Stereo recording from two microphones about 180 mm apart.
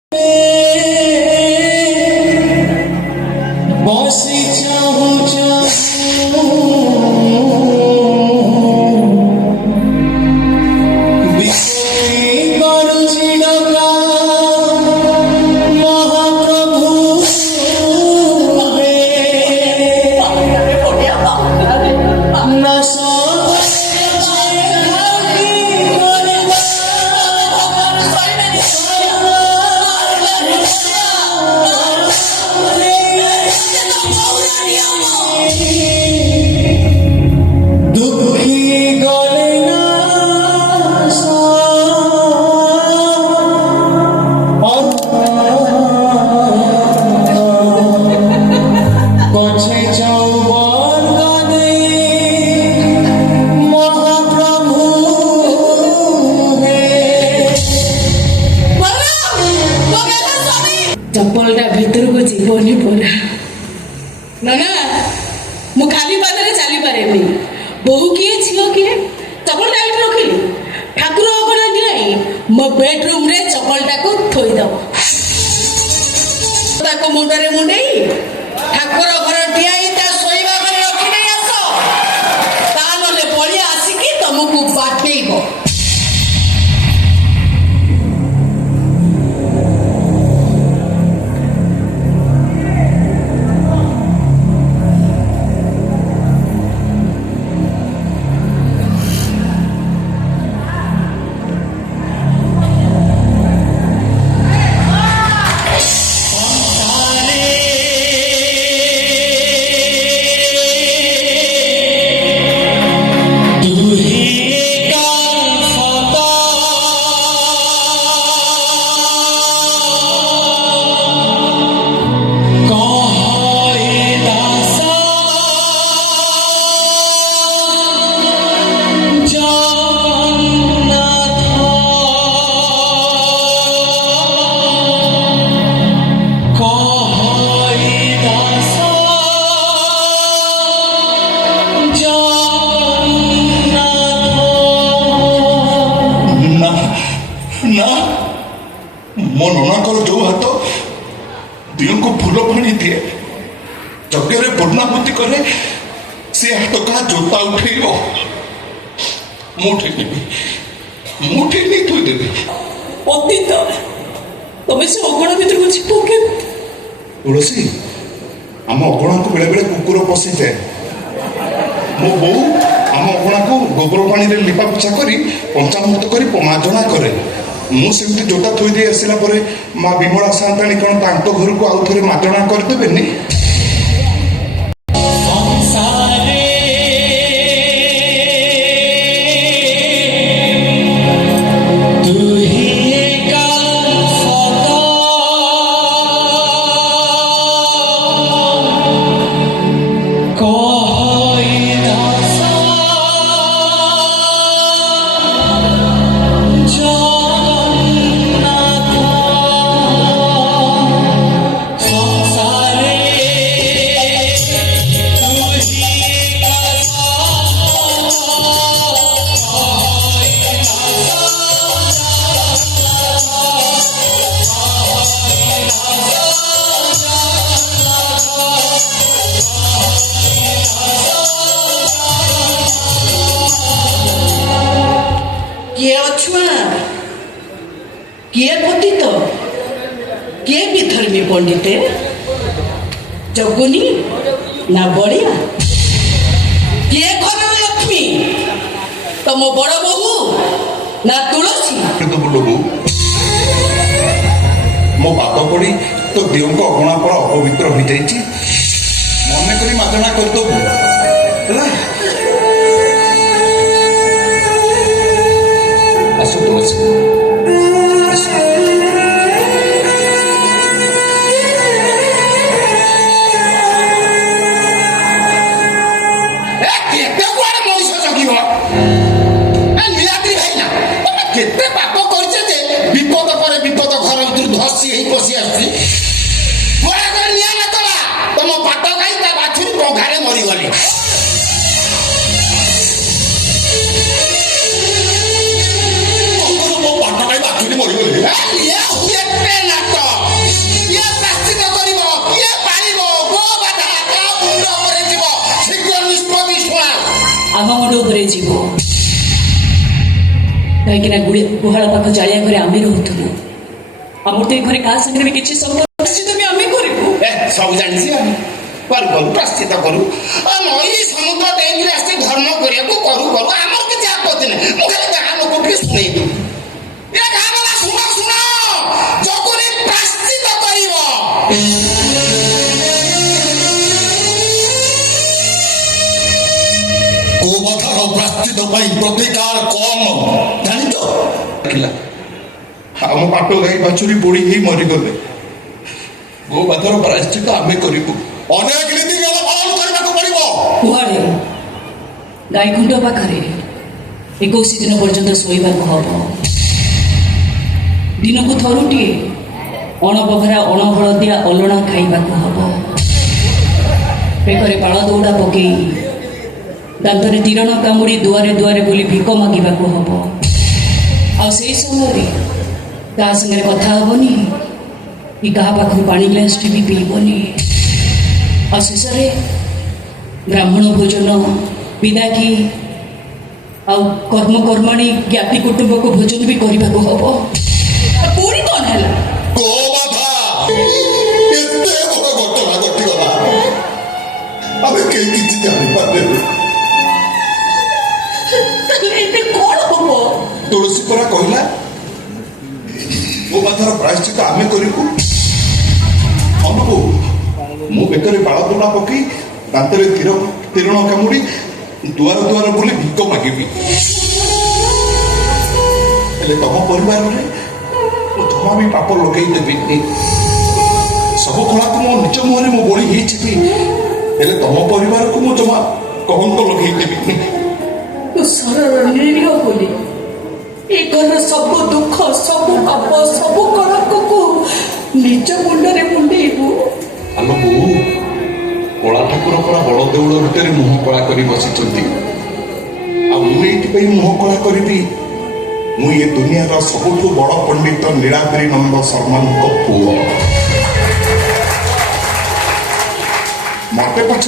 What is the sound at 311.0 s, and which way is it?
A woman's voice, 55° left (ahead or behind).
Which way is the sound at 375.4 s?
55° left (ahead or behind).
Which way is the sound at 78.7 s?
65° left (ahead or behind).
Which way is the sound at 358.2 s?
55° left (ahead or behind).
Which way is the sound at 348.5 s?
55° left (ahead or behind).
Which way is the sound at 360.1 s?
55° left (ahead or behind).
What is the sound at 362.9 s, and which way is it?
Music, 55° left (ahead or behind).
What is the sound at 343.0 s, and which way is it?
A man's voice, 55° left (ahead or behind).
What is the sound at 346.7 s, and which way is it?
A man's voice, 55° left (ahead or behind).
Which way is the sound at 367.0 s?
55° left (ahead or behind).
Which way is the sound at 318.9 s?
55° left (ahead or behind).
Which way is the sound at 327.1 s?
55° left (ahead or behind).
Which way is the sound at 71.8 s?
60° left (ahead or behind).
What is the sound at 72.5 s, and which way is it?
A man's voice, 60° left (ahead or behind).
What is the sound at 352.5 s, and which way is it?
A man's voice, 55° left (ahead or behind).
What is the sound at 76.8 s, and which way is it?
A woman's voice, 65° left (ahead or behind).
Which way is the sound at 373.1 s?
55° left (ahead or behind).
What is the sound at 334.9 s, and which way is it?
Music, 55° left (ahead or behind).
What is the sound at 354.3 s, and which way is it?
A man's voice, 55° left (ahead or behind).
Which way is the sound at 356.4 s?
55° left (ahead or behind).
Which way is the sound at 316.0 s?
55° left (ahead or behind).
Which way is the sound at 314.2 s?
55° left (ahead or behind).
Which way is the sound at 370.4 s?
55° left (ahead or behind).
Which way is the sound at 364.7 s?
55° left (ahead or behind).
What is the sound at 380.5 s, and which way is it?
A man's voice, 50° left (ahead or behind).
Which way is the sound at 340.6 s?
60° left (ahead or behind).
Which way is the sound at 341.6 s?
55° left (ahead or behind).